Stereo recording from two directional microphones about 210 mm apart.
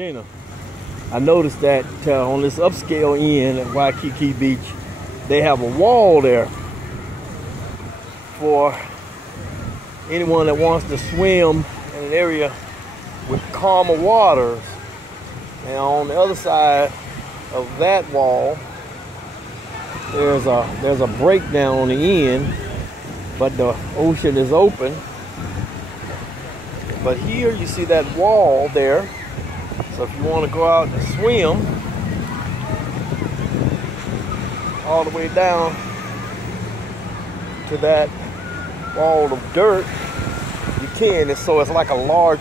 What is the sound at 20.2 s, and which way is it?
Speech, 15° right (ahead or behind).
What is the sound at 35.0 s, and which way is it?
Speech, 10° right (ahead or behind).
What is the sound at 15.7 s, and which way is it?
Speech, 15° right (ahead or behind).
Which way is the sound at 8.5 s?
10° right (ahead or behind).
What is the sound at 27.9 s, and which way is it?
Speech, 10° right (ahead or behind).